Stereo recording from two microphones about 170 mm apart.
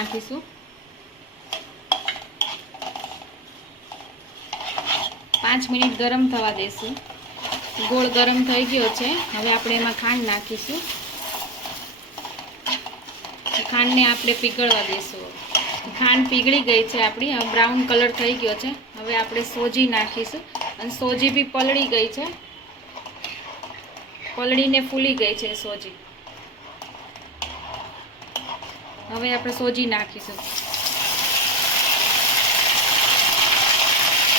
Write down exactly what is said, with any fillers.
નાખીશું પાંચ મિનિટ ગરમ થવા દેશું ગોળ ગરમ થઈ ગયો છે હવે આપણે એમાં ખાંડ નાખીશું ખાંડને આપણે પીગળવા દેશું ખાંડ પીગળી ગઈ છે આપણી બ્રાઉન કલર થઈ ગયો છે હવે આપણે સોજી નાખીશું અને સોજી બી પલળી ગઈ છે પલળીને ફૂલી ગઈ છે સોજી હવે આપણે સોજી નાખીશું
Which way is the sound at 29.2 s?
25° left (ahead or behind).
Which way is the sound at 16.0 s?
30° left (ahead or behind).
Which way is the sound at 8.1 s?
40° left (ahead or behind).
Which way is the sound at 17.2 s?
30° left (ahead or behind).